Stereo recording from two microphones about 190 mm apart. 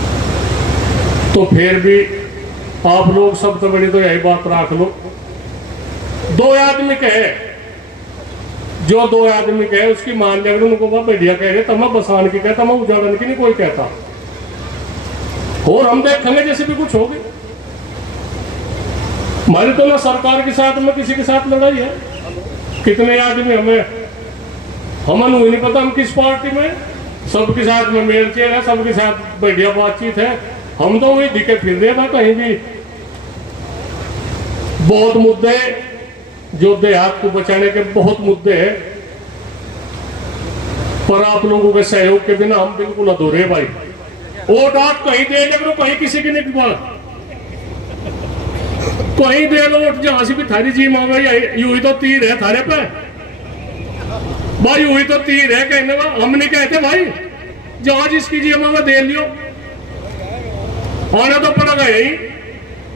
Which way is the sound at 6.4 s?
30° right (ahead or behind).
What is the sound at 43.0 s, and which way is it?
A man's voice, 35° right (ahead or behind).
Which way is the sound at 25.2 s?
30° right (ahead or behind).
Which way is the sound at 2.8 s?
30° right (ahead or behind).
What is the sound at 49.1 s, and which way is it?
A man's voice, 60° right (ahead or behind).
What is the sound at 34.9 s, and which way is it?
Speech, 30° right (ahead or behind).